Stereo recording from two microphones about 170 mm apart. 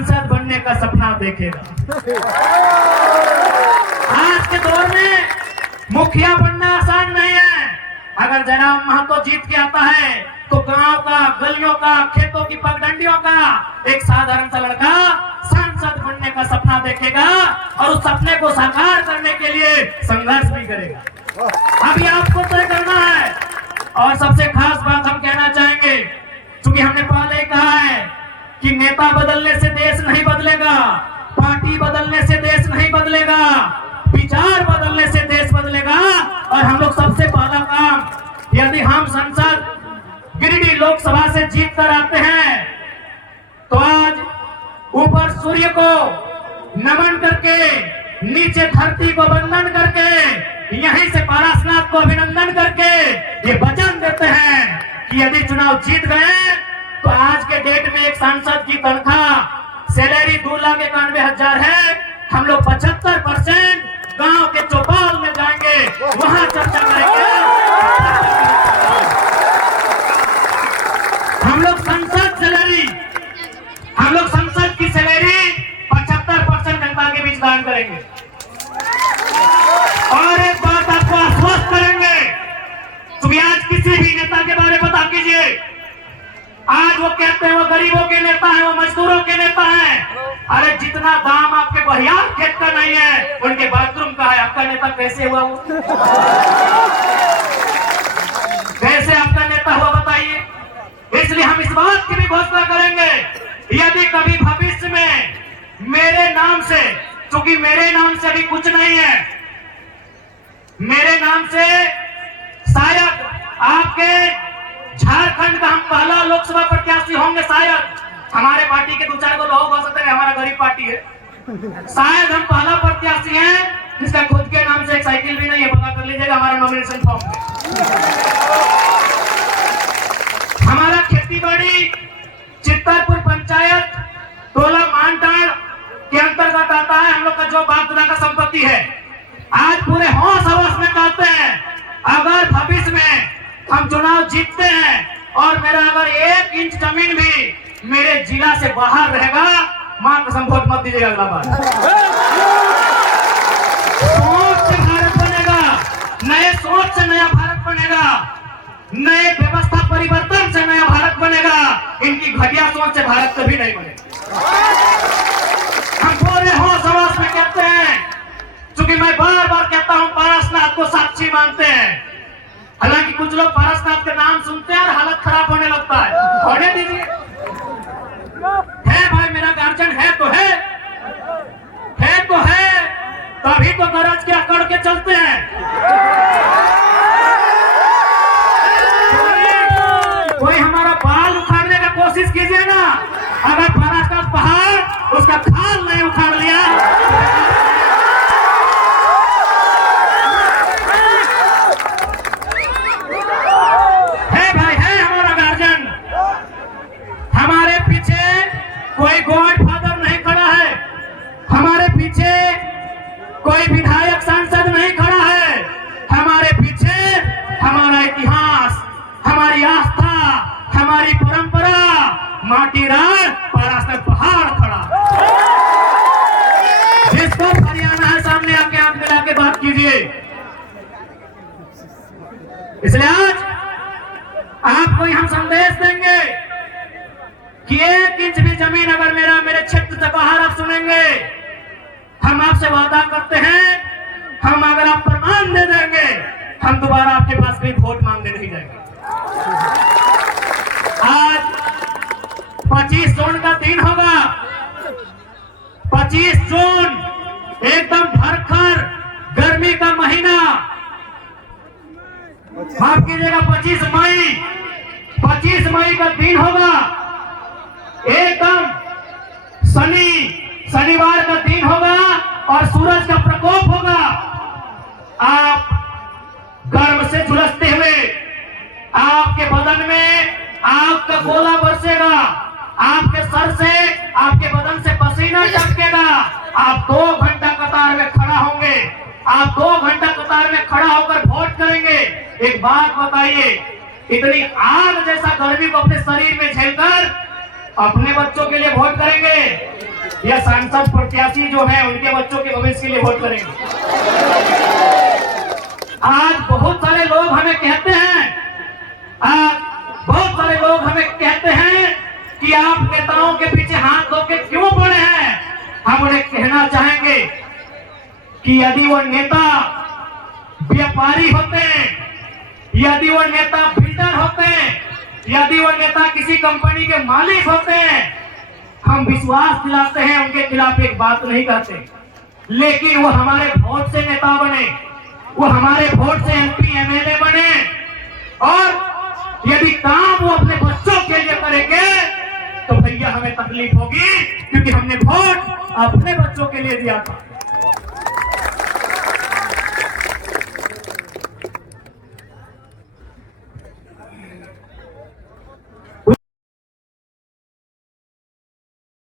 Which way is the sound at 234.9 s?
30° right (ahead or behind).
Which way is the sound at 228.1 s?
30° right (ahead or behind).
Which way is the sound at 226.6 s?
55° right (ahead or behind).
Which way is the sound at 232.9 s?
30° right (ahead or behind).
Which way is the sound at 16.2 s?
30° right (ahead or behind).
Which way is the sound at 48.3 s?
30° right (ahead or behind).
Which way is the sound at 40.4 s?
30° right (ahead or behind).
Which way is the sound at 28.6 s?
30° right (ahead or behind).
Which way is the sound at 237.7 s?
30° right (ahead or behind).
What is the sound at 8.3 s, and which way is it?
A man's voice, 30° right (ahead or behind).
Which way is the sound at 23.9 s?
30° right (ahead or behind).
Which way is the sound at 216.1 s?
30° right (ahead or behind).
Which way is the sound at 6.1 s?
30° right (ahead or behind).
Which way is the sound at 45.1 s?
30° right (ahead or behind).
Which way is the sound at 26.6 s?
30° right (ahead or behind).